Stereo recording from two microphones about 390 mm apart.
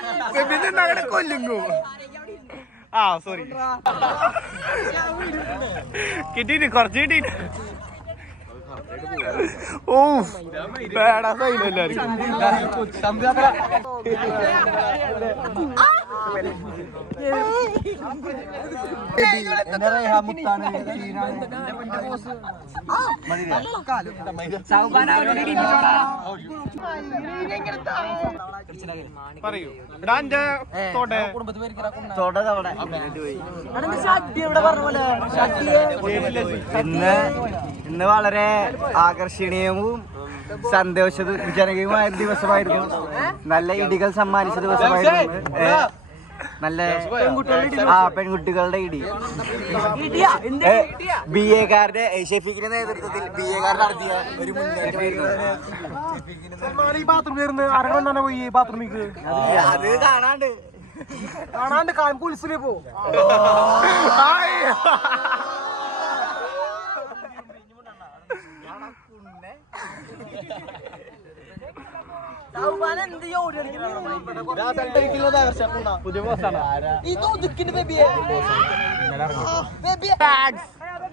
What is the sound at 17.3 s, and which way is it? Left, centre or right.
Speech, centre.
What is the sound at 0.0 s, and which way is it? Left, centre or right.
Chatter, centre.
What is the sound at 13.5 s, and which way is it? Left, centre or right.
Speech, right.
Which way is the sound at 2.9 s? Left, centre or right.
Centre.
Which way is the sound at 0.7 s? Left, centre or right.
Centre.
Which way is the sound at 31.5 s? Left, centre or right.
Centre.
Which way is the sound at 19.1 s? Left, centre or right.
Centre.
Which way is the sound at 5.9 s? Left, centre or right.
Centre.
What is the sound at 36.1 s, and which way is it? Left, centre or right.
Speech, centre.